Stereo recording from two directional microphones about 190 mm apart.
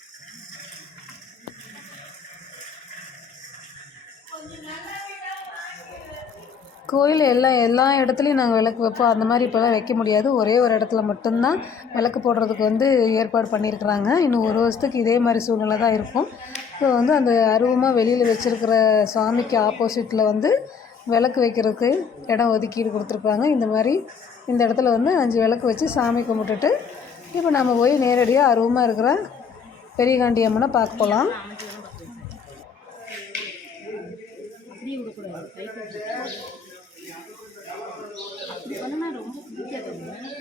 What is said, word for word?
கோயில் எல்லா எல்லா இடத்துலையும் நாங்கள் விளக்கு வைப்போம். அந்த மாதிரி இப்போலாம் வைக்க முடியாது. ஒரே ஒரு இடத்துல மட்டும்தான் விளக்கு போடுறதுக்கு வந்து ஏற்பாடு பண்ணியிருக்கிறாங்க. இன்னும் ஒரு வருஷத்துக்கு இதே மாதிரி சூழ்நிலை தான் இருக்கும். இப்போ வந்து அந்த அருவமாக வெளியில் வச்சுருக்கிற சாமிக்கு ஆப்போசிட்டில் வந்து விளக்கு வைக்கிறதுக்கு இடம் ஒதுக்கீடு கொடுத்துருக்காங்க. இந்த மாதிரி இந்த இடத்துல வந்து அஞ்சு விளக்கு வச்சு சாமி கும்பிட்டுட்டு இப்போ நம்ம போய் நேரடியாக அருவமாக இருக்கிற பெரியகாண்டி அம்மனை பார்க்க போகலாம். ரொம்ப பிடிக்காது.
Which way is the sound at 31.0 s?
5° left (ahead or behind).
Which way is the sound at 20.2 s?
15° left (ahead or behind).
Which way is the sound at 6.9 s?
20° left (ahead or behind).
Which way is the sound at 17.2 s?
15° left (ahead or behind).